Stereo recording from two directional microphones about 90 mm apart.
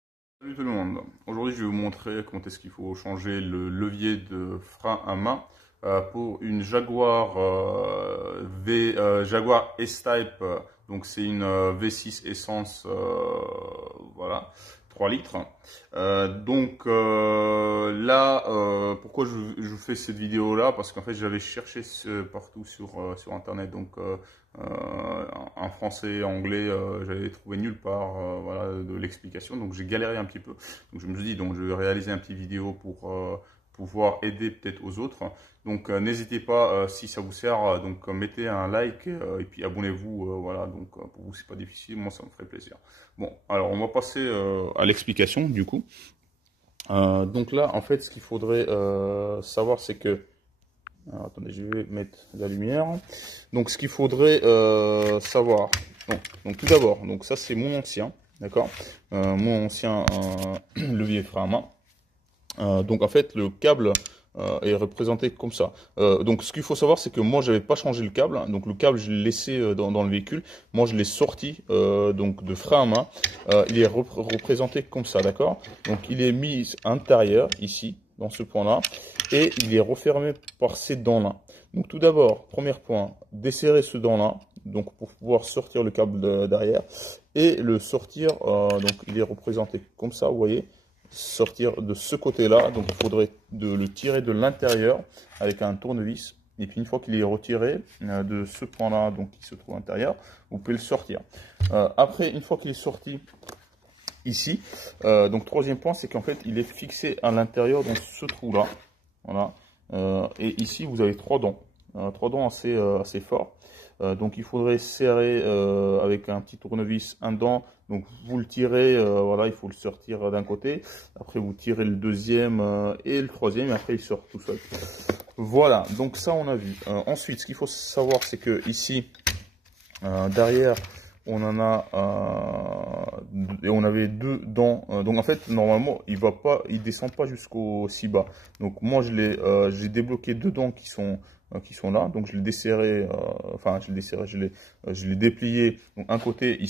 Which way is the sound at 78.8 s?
5° left (ahead or behind).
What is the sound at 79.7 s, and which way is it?
Speech, 25° right (ahead or behind).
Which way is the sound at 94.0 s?
55° right (ahead or behind).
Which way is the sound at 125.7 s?
35° right (ahead or behind).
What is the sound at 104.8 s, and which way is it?
Speech, 30° right (ahead or behind).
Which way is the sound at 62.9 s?
Centre (ahead or behind).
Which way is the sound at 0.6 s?
30° right (ahead or behind).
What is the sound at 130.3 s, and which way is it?
Speech, 25° right (ahead or behind).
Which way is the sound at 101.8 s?
45° right (ahead or behind).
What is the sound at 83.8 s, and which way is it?
Speech, 25° right (ahead or behind).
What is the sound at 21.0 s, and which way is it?
Speech, 35° right (ahead or behind).